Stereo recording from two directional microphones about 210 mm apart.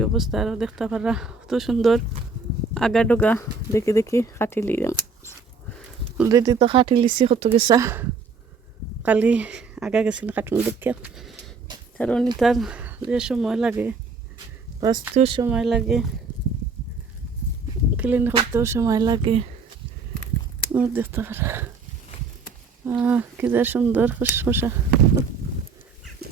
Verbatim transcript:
অবস্থা আরও দেখতে পারা কত সুন্দর আগা ডগা দেখি দেখি কাটিলি অলরেডি তো কাটি লিছি কত গেছা কালি আগা গেছিল কাটুন দেখে কারণ তার যে সময় লাগে বাঁচতেও সময় লাগে ক্লিন করতেও সময় লাগে দেখতে পারা কি যা সুন্দর খুশখুশা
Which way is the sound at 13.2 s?
5° right (ahead or behind).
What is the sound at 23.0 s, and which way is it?
Speech, 10° right (ahead or behind).